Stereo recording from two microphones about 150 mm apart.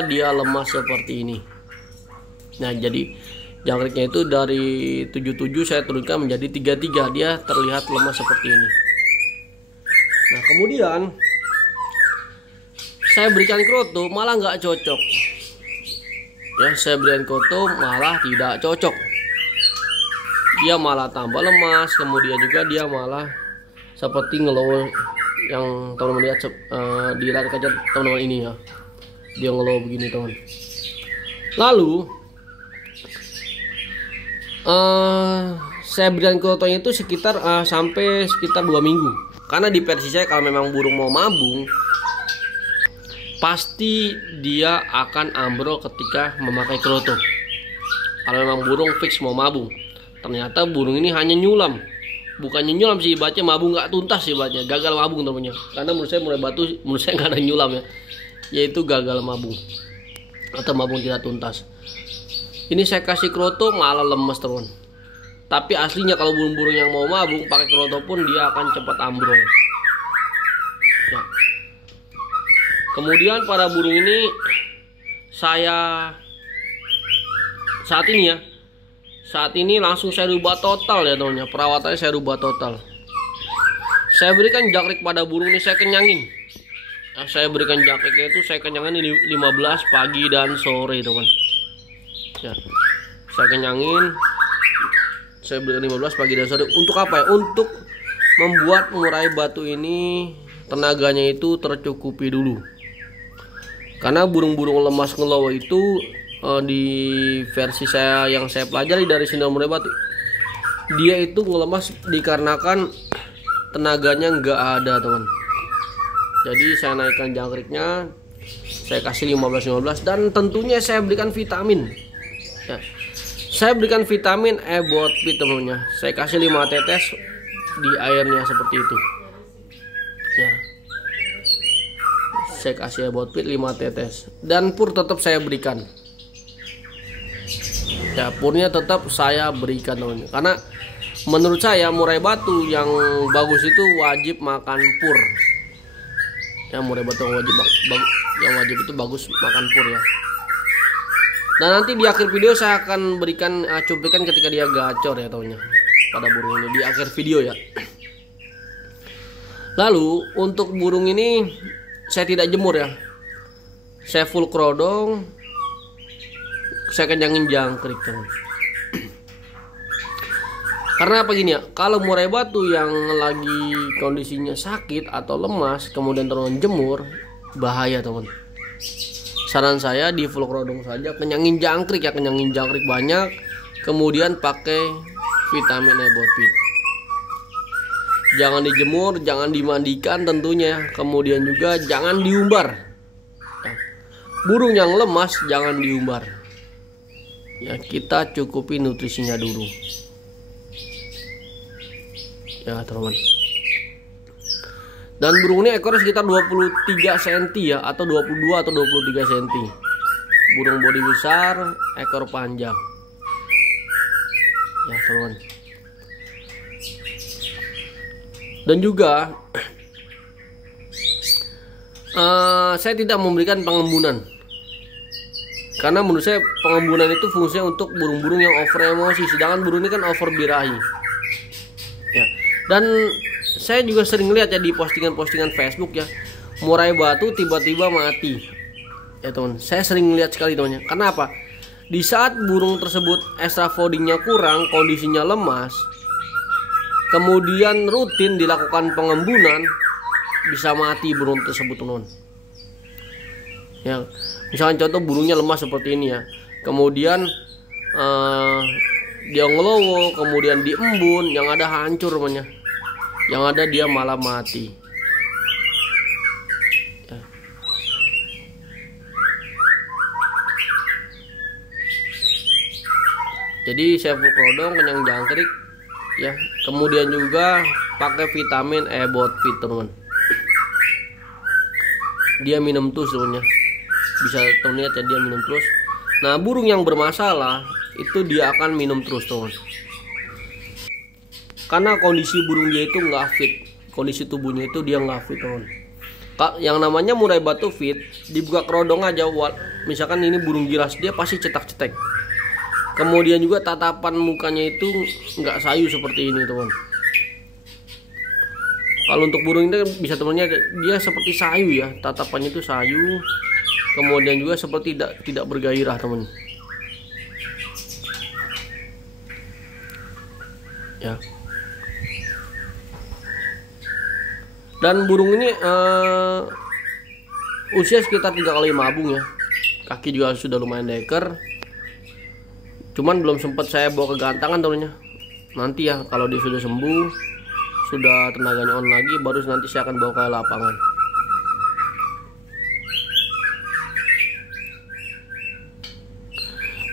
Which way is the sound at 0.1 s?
Centre (ahead or behind).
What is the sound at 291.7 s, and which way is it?
Speech, 5° left (ahead or behind).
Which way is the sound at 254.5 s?
5° left (ahead or behind).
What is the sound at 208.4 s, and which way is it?
Speech, 10° left (ahead or behind).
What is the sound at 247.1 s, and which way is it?
Speech, 5° left (ahead or behind).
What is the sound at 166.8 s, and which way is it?
Speech, 5° left (ahead or behind).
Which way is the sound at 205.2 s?
10° left (ahead or behind).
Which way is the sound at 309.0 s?
5° left (ahead or behind).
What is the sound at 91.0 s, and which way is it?
Speech, centre (ahead or behind).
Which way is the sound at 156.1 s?
Centre (ahead or behind).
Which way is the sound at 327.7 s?
10° left (ahead or behind).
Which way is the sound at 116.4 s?
Centre (ahead or behind).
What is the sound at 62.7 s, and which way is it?
A man's voice, 5° right (ahead or behind).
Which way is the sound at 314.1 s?
5° left (ahead or behind).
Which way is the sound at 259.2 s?
5° left (ahead or behind).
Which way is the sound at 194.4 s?
10° right (ahead or behind).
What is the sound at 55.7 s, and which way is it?
Speech, 25° right (ahead or behind).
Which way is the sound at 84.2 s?
5° right (ahead or behind).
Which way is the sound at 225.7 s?
5° left (ahead or behind).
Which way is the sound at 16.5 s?
10° left (ahead or behind).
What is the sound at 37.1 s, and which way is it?
Speech, 15° left (ahead or behind).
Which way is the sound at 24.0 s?
10° right (ahead or behind).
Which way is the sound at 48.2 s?
Centre (ahead or behind).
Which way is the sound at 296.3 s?
5° left (ahead or behind).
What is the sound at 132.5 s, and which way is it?
Speech, 5° left (ahead or behind).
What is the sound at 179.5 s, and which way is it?
Speech, centre (ahead or behind).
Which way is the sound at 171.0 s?
Centre (ahead or behind).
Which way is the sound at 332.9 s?
10° left (ahead or behind).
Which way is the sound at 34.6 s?
5° left (ahead or behind).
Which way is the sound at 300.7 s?
Centre (ahead or behind).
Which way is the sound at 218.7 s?
5° left (ahead or behind).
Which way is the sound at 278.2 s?
Centre (ahead or behind).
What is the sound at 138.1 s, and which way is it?
Speech, 5° left (ahead or behind).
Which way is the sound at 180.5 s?
20° right (ahead or behind).